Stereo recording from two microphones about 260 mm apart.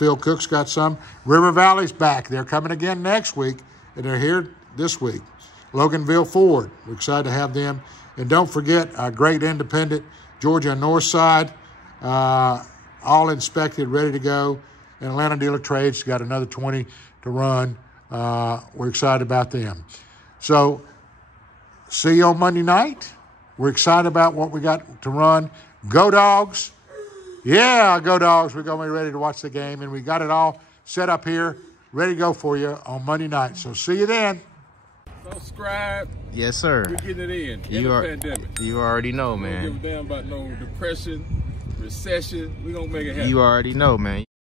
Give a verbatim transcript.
Phil Cook's got some. River Valley's back. They're coming again next week, and they're here this week. Loganville Ford, we're excited to have them. And don't forget, a great independent, Georgia Northside, uh, all inspected, ready to go. And Atlanta Dealer Trades got another twenty to run. Uh, we're excited about them. So, see you on Monday night. We're excited about what we got to run. Go Dogs. Yeah, go Dogs. We're going to be ready to watch the game. And we got it all set up here, ready to go for you on Monday night. So see you then. Subscribe. Yes, sir. We're getting it in. In you the are, pandemic. You already know, man. We don't give a damn about no depression, recession. We're going to make it happen. You already know, man.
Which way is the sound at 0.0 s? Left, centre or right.
Centre.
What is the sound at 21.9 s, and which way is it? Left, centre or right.
Speech, centre.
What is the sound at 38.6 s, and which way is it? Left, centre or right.
Speech, centre.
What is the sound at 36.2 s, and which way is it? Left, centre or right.
A man's voice, centre.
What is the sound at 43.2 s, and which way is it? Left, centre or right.
A man's voice, centre.